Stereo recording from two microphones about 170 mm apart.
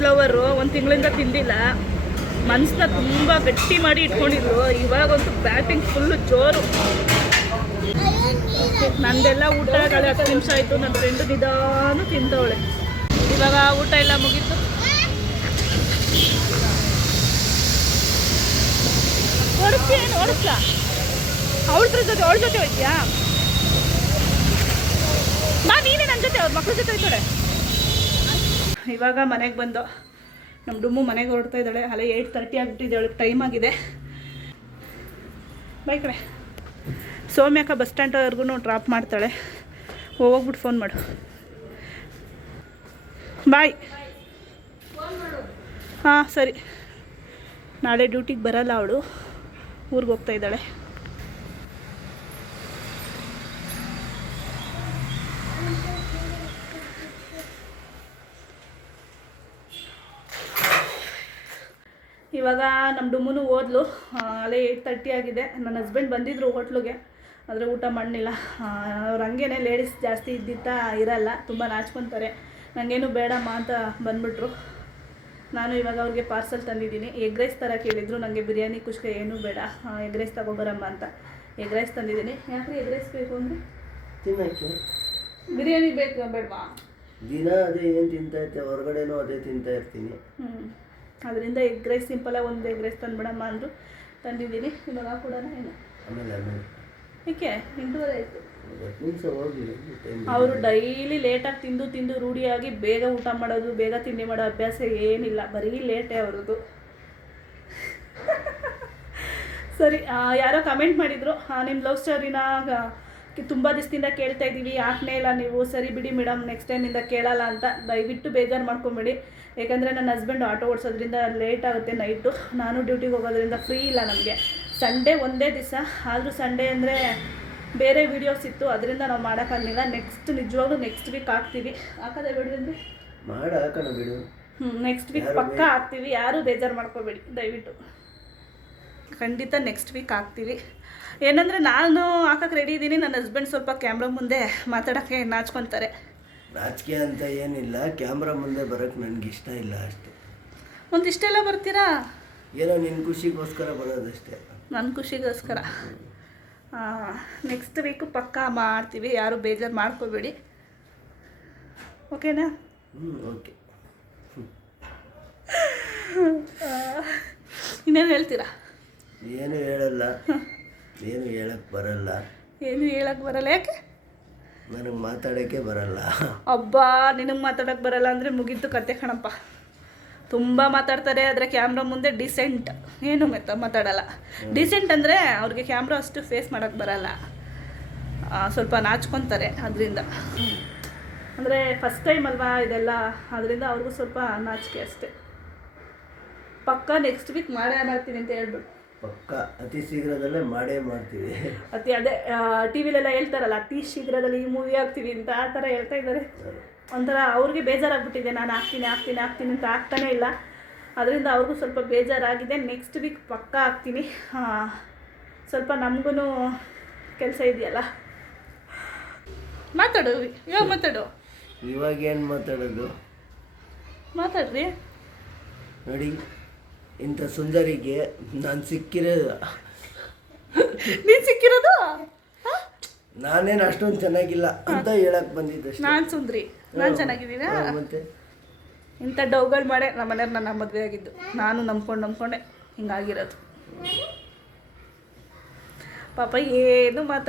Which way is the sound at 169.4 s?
40° right (ahead or behind).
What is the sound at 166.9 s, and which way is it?
A woman's voice, 20° right (ahead or behind).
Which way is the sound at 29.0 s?
15° right (ahead or behind).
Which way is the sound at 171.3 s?
40° right (ahead or behind).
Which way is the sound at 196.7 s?
15° right (ahead or behind).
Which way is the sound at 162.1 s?
10° right (ahead or behind).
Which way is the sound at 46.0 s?
5° right (ahead or behind).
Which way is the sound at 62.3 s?
Centre (ahead or behind).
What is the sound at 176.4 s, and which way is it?
Speech, 15° right (ahead or behind).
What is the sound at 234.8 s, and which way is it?
Speech, 25° right (ahead or behind).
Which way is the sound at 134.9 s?
5° left (ahead or behind).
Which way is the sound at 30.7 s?
30° right (ahead or behind).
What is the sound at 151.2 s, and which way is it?
A woman's voice, 15° right (ahead or behind).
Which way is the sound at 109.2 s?
10° left (ahead or behind).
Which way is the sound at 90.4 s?
Centre (ahead or behind).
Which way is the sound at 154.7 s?
10° right (ahead or behind).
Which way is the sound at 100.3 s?
5° left (ahead or behind).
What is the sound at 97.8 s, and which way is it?
Speech, centre (ahead or behind).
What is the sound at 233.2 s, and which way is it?
Speech, 35° right (ahead or behind).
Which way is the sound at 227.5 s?
25° right (ahead or behind).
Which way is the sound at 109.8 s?
5° left (ahead or behind).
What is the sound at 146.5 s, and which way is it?
Speech, 40° right (ahead or behind).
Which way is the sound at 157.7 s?
15° right (ahead or behind).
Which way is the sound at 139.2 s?
15° right (ahead or behind).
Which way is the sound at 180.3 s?
15° right (ahead or behind).